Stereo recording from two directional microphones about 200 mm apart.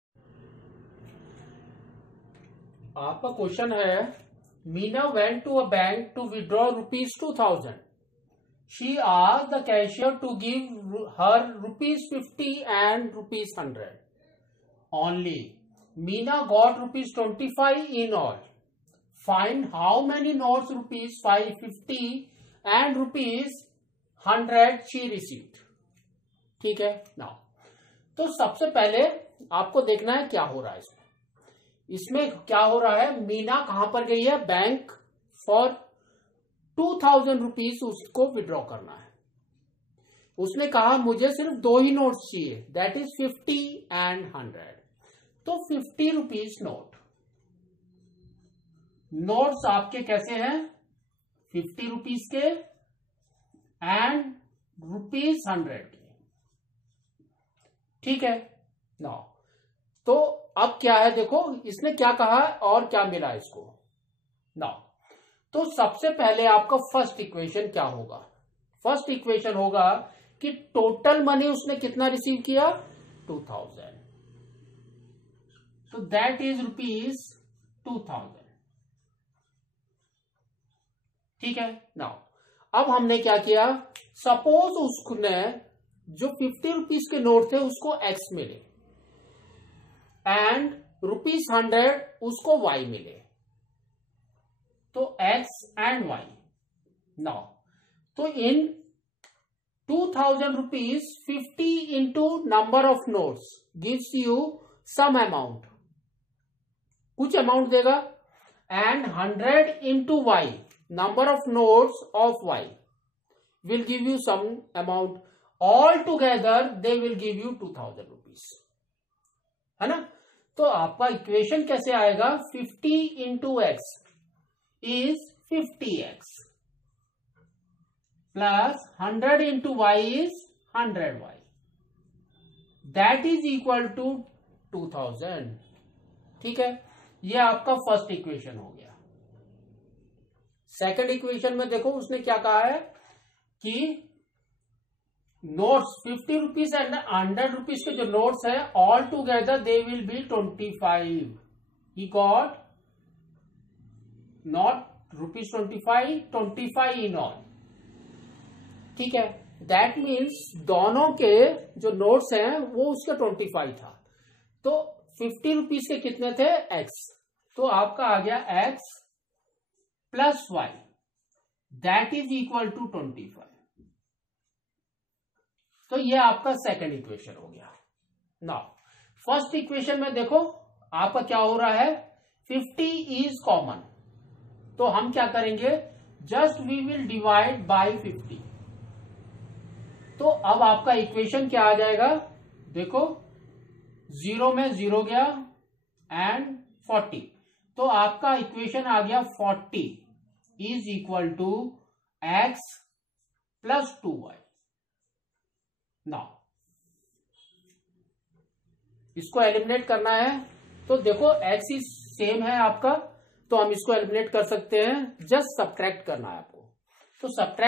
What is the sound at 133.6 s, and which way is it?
A woman's voice, 5° left (ahead or behind).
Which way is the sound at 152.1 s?
10° left (ahead or behind).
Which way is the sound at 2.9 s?
25° left (ahead or behind).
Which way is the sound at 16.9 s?
15° left (ahead or behind).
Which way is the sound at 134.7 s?
15° left (ahead or behind).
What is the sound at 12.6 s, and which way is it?
Speech, 20° left (ahead or behind).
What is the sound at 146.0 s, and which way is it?
A woman's voice, 15° left (ahead or behind).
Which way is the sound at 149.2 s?
15° left (ahead or behind).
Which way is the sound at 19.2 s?
15° left (ahead or behind).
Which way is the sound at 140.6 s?
15° left (ahead or behind).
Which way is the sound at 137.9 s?
10° left (ahead or behind).